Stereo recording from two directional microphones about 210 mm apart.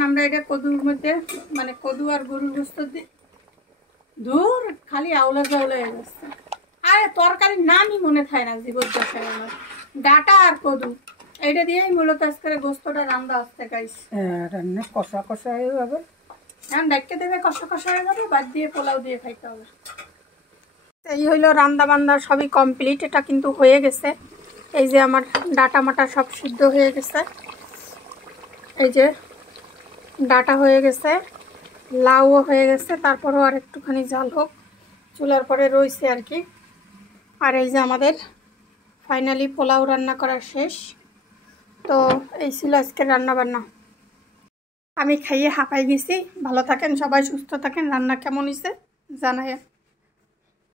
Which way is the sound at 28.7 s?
15° left (ahead or behind).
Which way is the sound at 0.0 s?
45° left (ahead or behind).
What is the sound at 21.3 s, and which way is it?
Speech, 15° left (ahead or behind).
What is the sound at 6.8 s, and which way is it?
A woman's voice, 30° left (ahead or behind).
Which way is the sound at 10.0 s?
30° left (ahead or behind).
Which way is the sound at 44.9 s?
10° right (ahead or behind).